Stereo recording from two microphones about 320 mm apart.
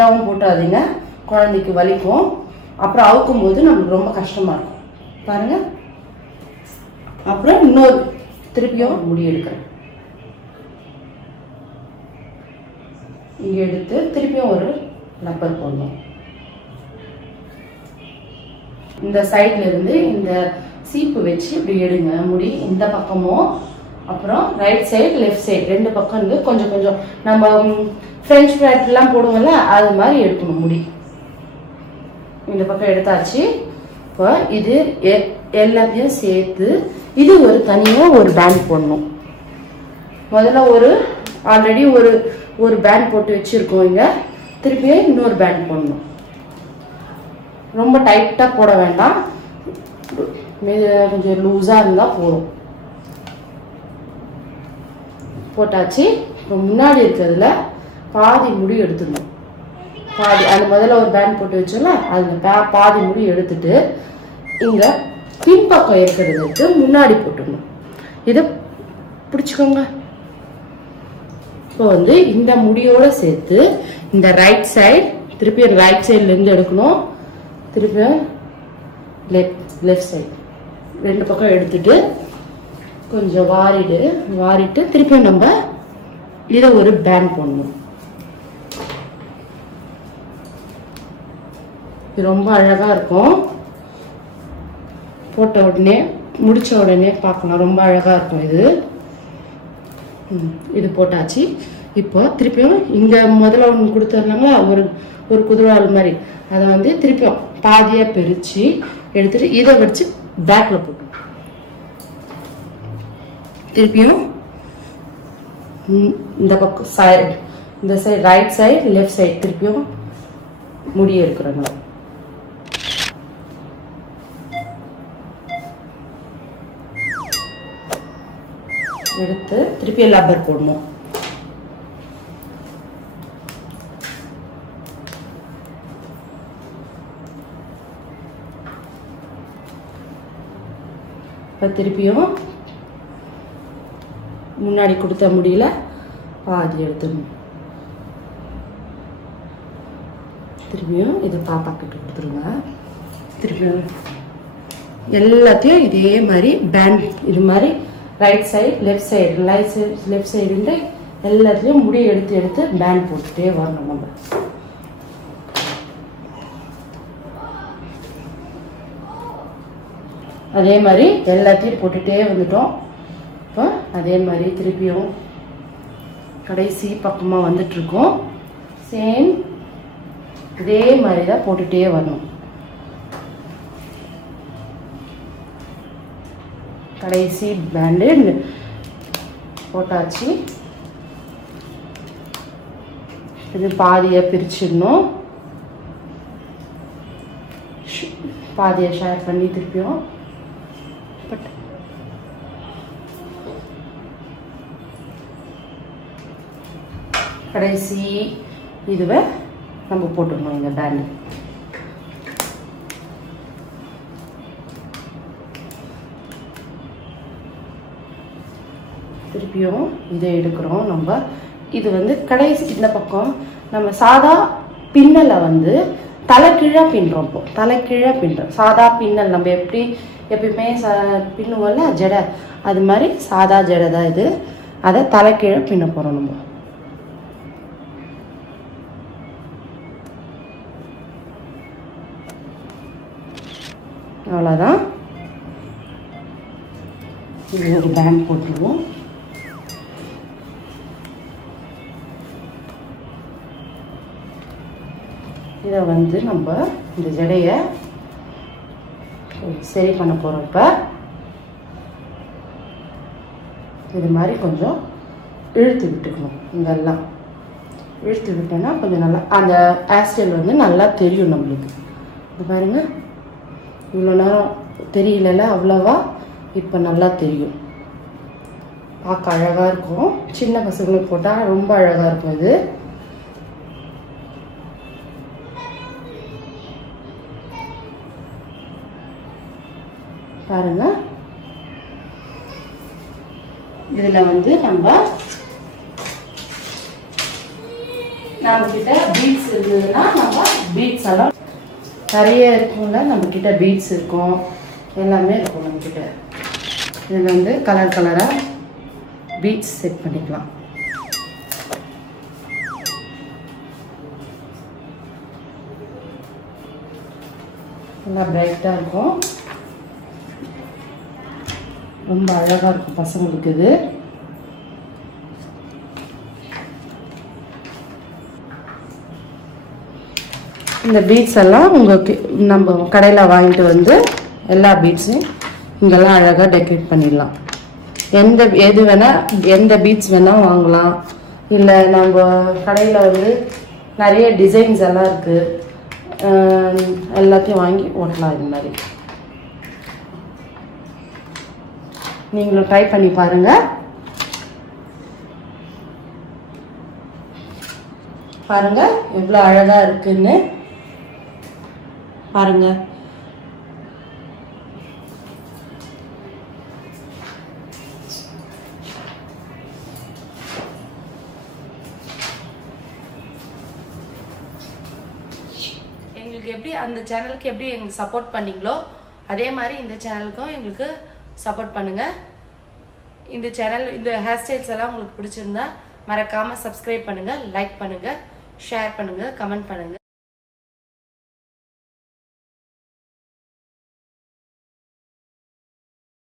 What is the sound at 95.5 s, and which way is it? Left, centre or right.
Speech, left.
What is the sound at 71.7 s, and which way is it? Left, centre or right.
A woman's voice, centre.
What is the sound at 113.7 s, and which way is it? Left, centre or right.
Speech, left.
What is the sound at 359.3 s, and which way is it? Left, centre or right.
Speech, centre.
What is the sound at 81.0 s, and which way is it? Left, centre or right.
A woman's voice, centre.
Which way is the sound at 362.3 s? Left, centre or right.
Centre.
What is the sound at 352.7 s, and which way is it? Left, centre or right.
Speech, centre.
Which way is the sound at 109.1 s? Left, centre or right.
Left.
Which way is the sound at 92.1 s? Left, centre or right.
Centre.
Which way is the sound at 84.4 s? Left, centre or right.
Centre.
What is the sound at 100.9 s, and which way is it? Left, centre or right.
Speech, left.